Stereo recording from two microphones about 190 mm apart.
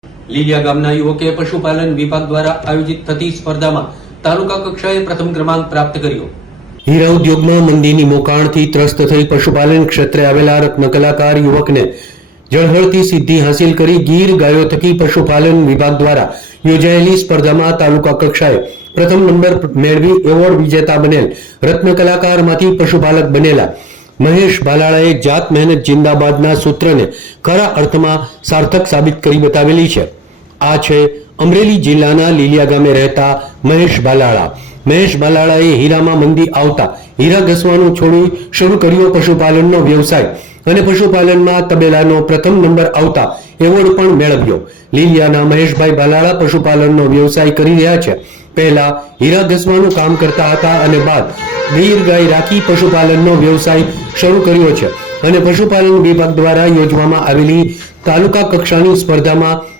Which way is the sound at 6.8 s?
50° right (ahead or behind).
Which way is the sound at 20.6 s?
50° right (ahead or behind).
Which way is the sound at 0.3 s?
Centre (ahead or behind).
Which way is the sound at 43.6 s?
50° right (ahead or behind).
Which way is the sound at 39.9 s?
50° right (ahead or behind).